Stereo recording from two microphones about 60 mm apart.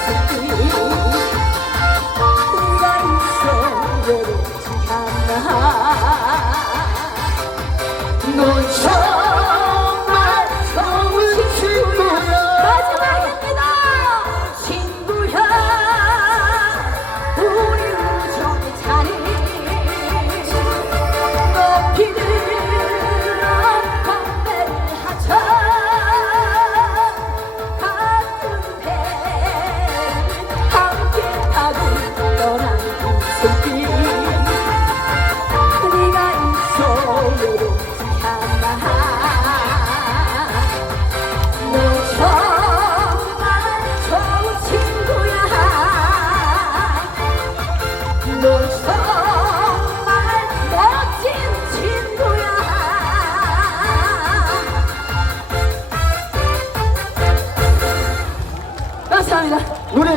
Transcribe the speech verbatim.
감사합니다. 노래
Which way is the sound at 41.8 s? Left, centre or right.
Right.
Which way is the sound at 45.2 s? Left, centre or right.
Right.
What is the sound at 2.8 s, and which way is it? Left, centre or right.
Music, right.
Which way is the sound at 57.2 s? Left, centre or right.
Right.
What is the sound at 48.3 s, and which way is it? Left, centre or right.
Music, right.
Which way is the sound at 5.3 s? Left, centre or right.
Centre.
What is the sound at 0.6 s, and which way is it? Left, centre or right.
Music, right.